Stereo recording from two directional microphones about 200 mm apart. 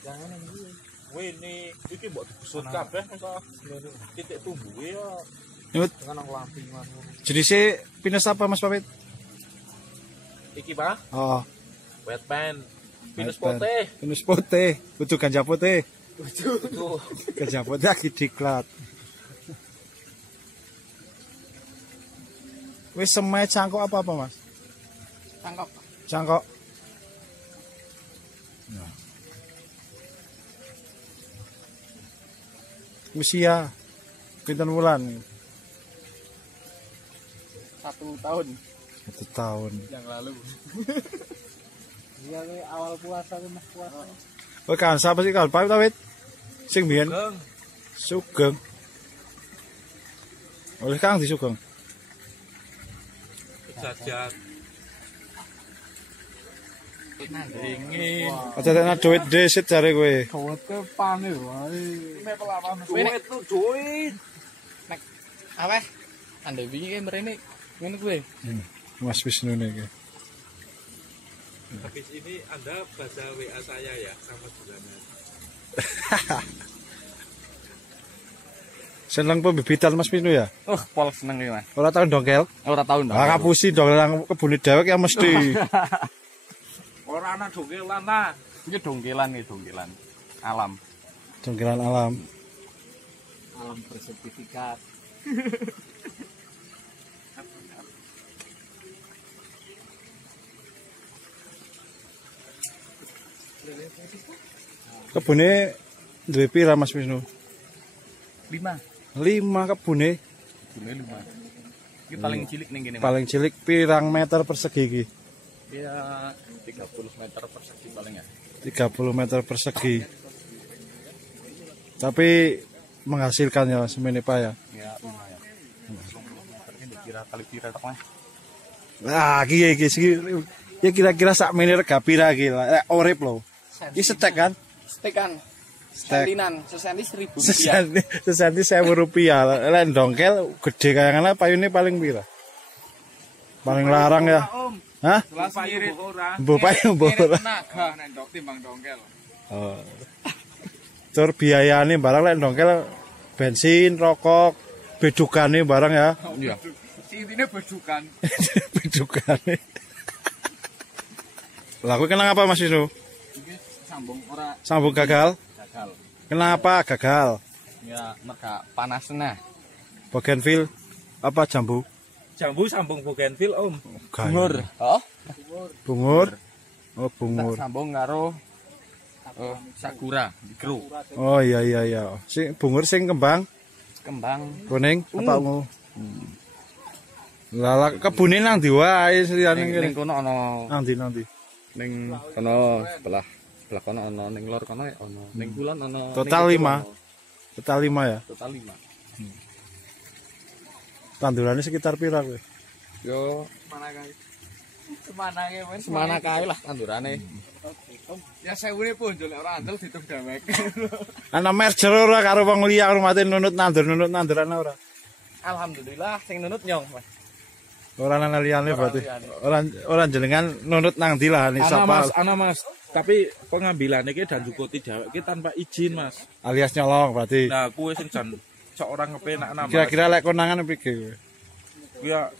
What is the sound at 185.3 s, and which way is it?
Speech, 15° left (ahead or behind).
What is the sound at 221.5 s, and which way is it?
Speech, 35° right (ahead or behind).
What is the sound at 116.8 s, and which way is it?
Speech, 35° right (ahead or behind).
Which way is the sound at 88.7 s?
20° left (ahead or behind).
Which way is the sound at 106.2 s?
5° right (ahead or behind).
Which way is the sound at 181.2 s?
5° left (ahead or behind).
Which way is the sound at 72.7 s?
45° left (ahead or behind).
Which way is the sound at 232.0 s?
15° right (ahead or behind).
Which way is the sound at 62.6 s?
25° right (ahead or behind).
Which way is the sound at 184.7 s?
5° left (ahead or behind).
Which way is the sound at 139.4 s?
Centre (ahead or behind).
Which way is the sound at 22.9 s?
15° left (ahead or behind).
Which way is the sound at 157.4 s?
5° left (ahead or behind).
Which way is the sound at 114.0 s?
15° left (ahead or behind).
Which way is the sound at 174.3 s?
20° left (ahead or behind).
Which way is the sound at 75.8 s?
Centre (ahead or behind).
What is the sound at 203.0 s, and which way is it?
Speech, 55° left (ahead or behind).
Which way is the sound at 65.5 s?
45° right (ahead or behind).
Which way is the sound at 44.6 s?
10° left (ahead or behind).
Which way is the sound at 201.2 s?
10° left (ahead or behind).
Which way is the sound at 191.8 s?
45° right (ahead or behind).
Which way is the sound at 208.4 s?
50° left (ahead or behind).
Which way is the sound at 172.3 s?
45° right (ahead or behind).